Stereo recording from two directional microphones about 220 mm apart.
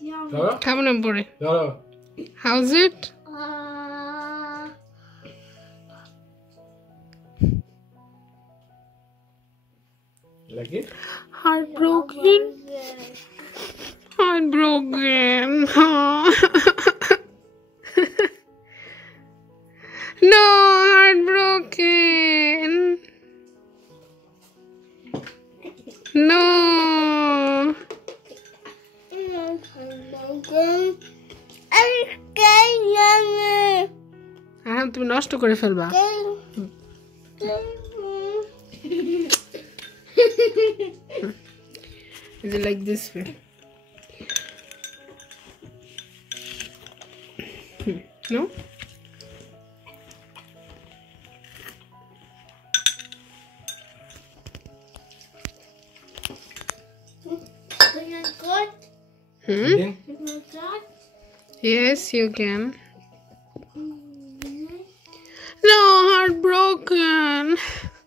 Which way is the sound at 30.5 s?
45° left (ahead or behind).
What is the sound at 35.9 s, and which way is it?
Babbling, 40° left (ahead or behind).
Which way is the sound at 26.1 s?
5° left (ahead or behind).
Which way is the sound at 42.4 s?
5° left (ahead or behind).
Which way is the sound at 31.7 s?
40° left (ahead or behind).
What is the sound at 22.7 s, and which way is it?
Music, 5° left (ahead or behind).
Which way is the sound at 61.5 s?
10° left (ahead or behind).